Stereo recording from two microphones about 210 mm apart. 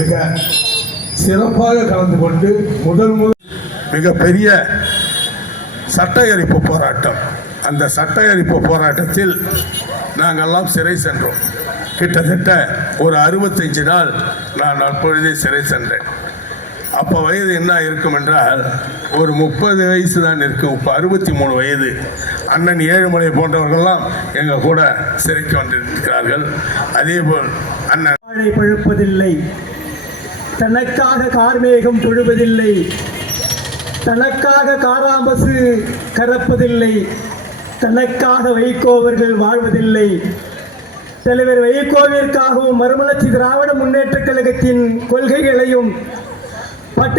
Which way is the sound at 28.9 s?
50° left (ahead or behind).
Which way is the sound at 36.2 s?
50° left (ahead or behind).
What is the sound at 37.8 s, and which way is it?
A man's voice, 50° left (ahead or behind).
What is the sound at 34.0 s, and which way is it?
A man's voice, 50° left (ahead or behind).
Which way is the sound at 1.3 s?
30° left (ahead or behind).